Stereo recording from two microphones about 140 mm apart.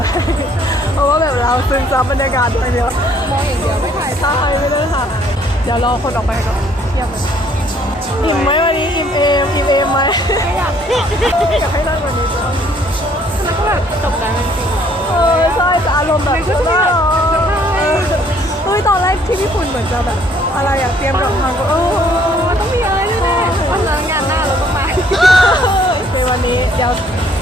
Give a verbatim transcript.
เพราะว่าแบบเราซึมซับบรรยากาศไปเดียวมองอย่างเดียวไม่ถ่ายใช่ไม่ได้ค่ะเดี๋ยวรอคนออกไปก่อนเยี่ยมเลยอิ่มไหมวันนี้อิ่มเอมอิ่มเอมไหมไม่อยากอยากให้นั่งวันนี้ด้วยแล้วก็แบบตกใจจริงๆเออใช่แต่อารมณ์แบบน่ารักเฮ้ยตอนแรกที่ญี่ปุ่นเหมือนจะแบบอะไรอยากเตรียมกับทางก็เออต้องมีอะไรแน่ๆวันนั้นงานหน้าเราต้องมาในวันนี้เดี๋ยว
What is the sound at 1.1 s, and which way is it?
Speech, 25° left (ahead or behind).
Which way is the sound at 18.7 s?
25° left (ahead or behind).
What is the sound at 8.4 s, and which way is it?
Music, 35° left (ahead or behind).